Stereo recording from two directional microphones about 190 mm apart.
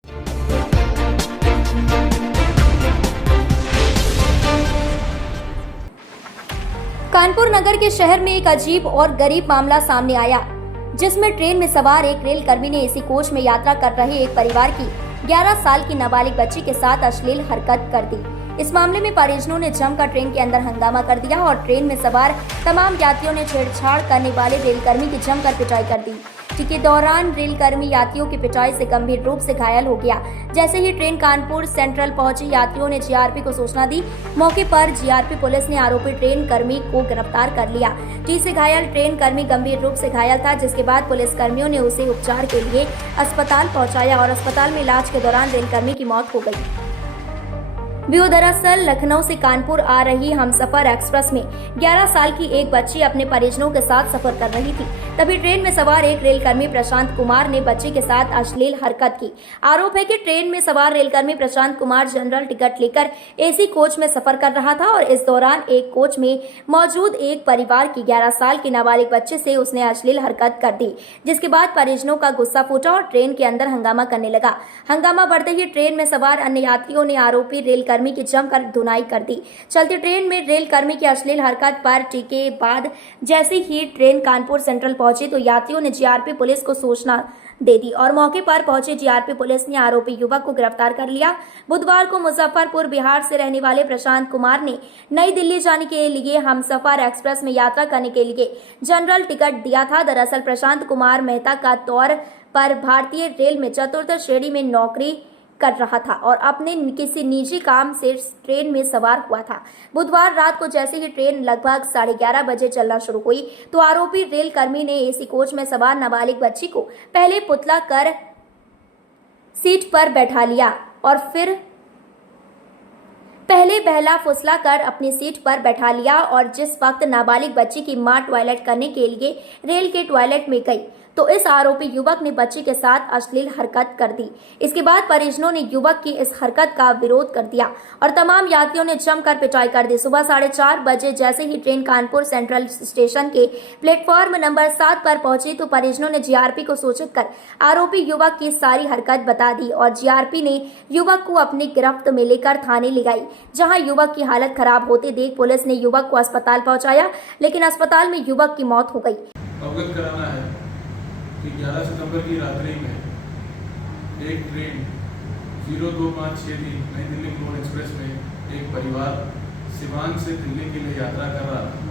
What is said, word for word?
कानपुर नगर के शहर में एक अजीब और गरीब मामला सामने आया, जिसमें ट्रेन में सवार एक रेल कर्मी ने एसी कोच में यात्रा कर रहे एक परिवार की ग्यारह साल की नाबालिग बच्ची के साथ अश्लील हरकत कर दी। इस मामले में परिजनों ने जमकर ट्रेन के अंदर हंगामा कर दिया और ट्रेन में सवार तमाम यात्रियों ने छेड़छाड़ करने वाले रेलकर्मी की जमकर पिटाई कर दी, जिसके दौरान रेलकर्मी यात्रियों की पिटाई से गंभीर रूप से घायल हो गया। जैसे ही ट्रेन कानपुर सेंट्रल पहुंची, यात्रियों ने जीआरपी को सूचना दी। मौके पर जीआरपी पुलिस ने आरोपी ट्रेन कर्मी को गिरफ्तार कर लिया, जिससे घायल ट्रेन कर्मी गंभीर रूप से घायल था, जिसके बाद पुलिस कर्मियों ने उसे उपचार के लिए अस्पताल पहुंचाया और अस्पताल में इलाज के दौरान रेलकर्मी की मौत हो गई। वो दरअसल लखनऊ से कानपुर आ रही हमसफर एक्सप्रेस में ग्यारह साल की एक बच्ची अपने परिजनों के साथ सफर कर रही थी। तभी ट्रेन में सवार एक रेलकर्मी प्रशांत कुमार ने बच्ची के साथ अश्लील हरकत की। आरोप है कि ट्रेन में सवार रेलकर्मी प्रशांत कुमार जनरल टिकट लेकर एसी कोच में सफर कर रहा था और इस दौरान एक कोच में मौजूद एक परिवार की ग्यारह साल की नाबालिग बच्चे से उसने अश्लील हरकत कर दी, जिसके बाद परिजनों का गुस्सा फूटा और ट्रेन के अंदर हंगामा करने लगा। हंगामा बढ़ते ही ट्रेन में सवार अन्य यात्रियों ने आरोपी रेलकर्मी की जमकर धुनाई कर दी। चलती ट्रेन में रेलकर्मी की अश्लील हरकत पर टीके बाद जैसे ही ट्रेन कानपुर सेंट्रल पहुंची तो यात्रियों ने जीआरपी पुलिस को सूचना दे दी और मौके पर पहुंचे जीआरपी पुलिस ने आरोपी युवक को गिरफ्तार कर लिया। बुधवार को मुजफ्फरपुर बिहार से रहने वाले प्रशांत कुमार ने नई दिल्ली जाने के लिए हमसफर एक्सप्रेस में यात्रा करने के लिए जनरल टिकट दिया था। दरअसल प्रशांत कुमार मेहता का तौर पर भारतीय रेल में चतुर्थ श्रेणी में नौकरी कर रहा था और अपने किसी निजी काम से ट्रेन में सवार हुआ था। बुधवार रात को जैसे ही ट्रेन लगभग साढ़े ग्यारह बजे चलना शुरू हुई तो आरोपी रेलकर्मी ने एसी कोच में सवार नाबालिग बच्ची को पहले पुतला कर सीट पर बैठा लिया और फिर पहले बहला फुसला कर अपनी सीट पर बैठा लिया और जिस वक्त नाबालिग बच्ची की मां टॉयलेट करने के लिए रेल के टॉयलेट में गई तो इस आरोपी युवक ने बच्ची के साथ अश्लील हरकत कर दी। इसके बाद परिजनों ने युवक की इस हरकत का विरोध कर दिया और तमाम यात्रियों ने जमकर पिटाई कर दी। सुबह साढ़े चार बजे जैसे ही ट्रेन कानपुर सेंट्रल स्टेशन के प्लेटफॉर्म नंबर सात पर पहुंची तो परिजनों ने जीआरपी को सूचित कर आरोपी युवक की सारी हरकत बता दी और जीआरपी ने युवक को अपनी गिरफ्त में लेकर थाने ले गई, जहां युवक की हालत खराब होते देख पुलिस ने युवक को अस्पताल पहुंचाया, लेकिन अस्पताल में युवक की मौत हो गई। अवगत कराना है कि ग्यारह सितंबर की रात्रि में एक ट्रेन जीरो दो पाँच छः तीन नई दिल्ली एक्सप्रेस में एक परिवार सिवान से दिल्ली के लिए यात्रा कर रहा था।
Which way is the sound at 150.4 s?
25° right (ahead or behind).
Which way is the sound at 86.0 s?
30° right (ahead or behind).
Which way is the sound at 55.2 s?
25° right (ahead or behind).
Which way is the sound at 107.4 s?
25° right (ahead or behind).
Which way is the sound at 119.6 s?
25° right (ahead or behind).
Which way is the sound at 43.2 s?
25° right (ahead or behind).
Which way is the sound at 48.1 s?
25° right (ahead or behind).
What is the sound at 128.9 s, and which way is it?
A woman's voice, 25° right (ahead or behind).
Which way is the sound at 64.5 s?
25° right (ahead or behind).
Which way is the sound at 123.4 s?
25° right (ahead or behind).